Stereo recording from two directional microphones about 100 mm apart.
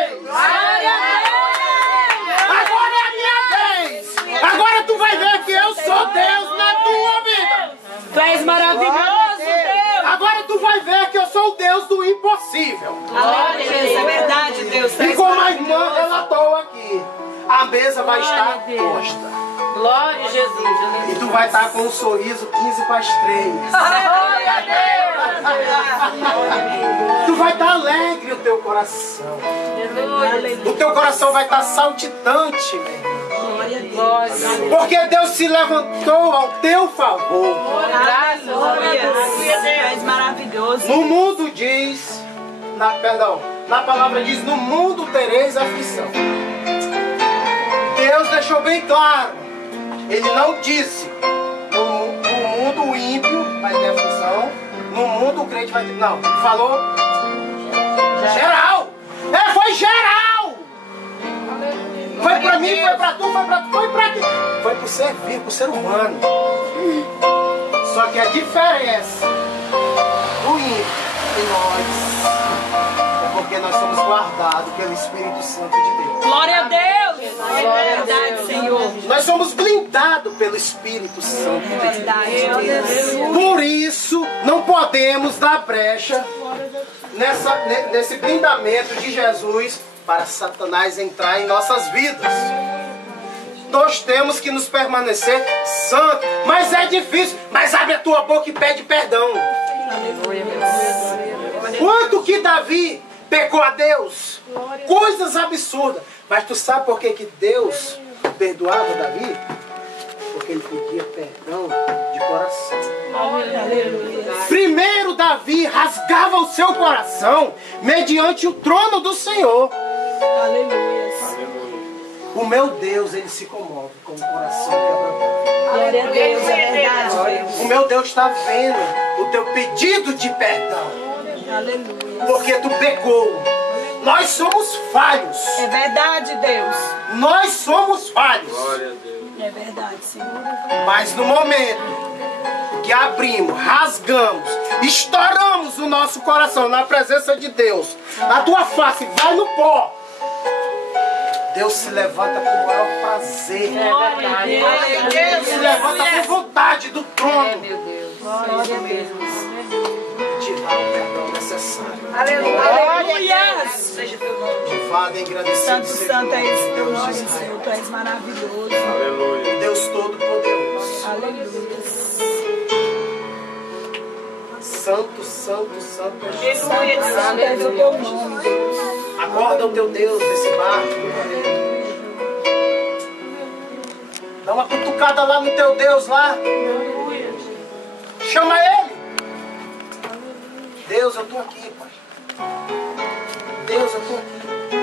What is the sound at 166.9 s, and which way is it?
Speech, 5° left (ahead or behind).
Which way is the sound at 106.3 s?
5° right (ahead or behind).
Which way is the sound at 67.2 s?
35° left (ahead or behind).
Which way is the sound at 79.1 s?
20° left (ahead or behind).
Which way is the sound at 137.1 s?
5° left (ahead or behind).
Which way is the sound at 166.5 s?
15° left (ahead or behind).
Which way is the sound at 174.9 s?
5° left (ahead or behind).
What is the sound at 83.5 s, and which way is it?
Speech, 15° left (ahead or behind).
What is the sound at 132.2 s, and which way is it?
Speech, 10° left (ahead or behind).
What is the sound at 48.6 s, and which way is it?
Speech, 5° left (ahead or behind).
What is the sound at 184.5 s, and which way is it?
Speech, 5° left (ahead or behind).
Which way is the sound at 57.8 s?
15° left (ahead or behind).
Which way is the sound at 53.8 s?
10° left (ahead or behind).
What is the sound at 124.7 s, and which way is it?
Speech, 10° left (ahead or behind).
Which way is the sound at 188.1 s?
5° left (ahead or behind).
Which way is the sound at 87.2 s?
15° left (ahead or behind).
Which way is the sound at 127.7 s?
10° left (ahead or behind).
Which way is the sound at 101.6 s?
15° right (ahead or behind).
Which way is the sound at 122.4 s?
Centre (ahead or behind).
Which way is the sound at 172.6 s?
10° left (ahead or behind).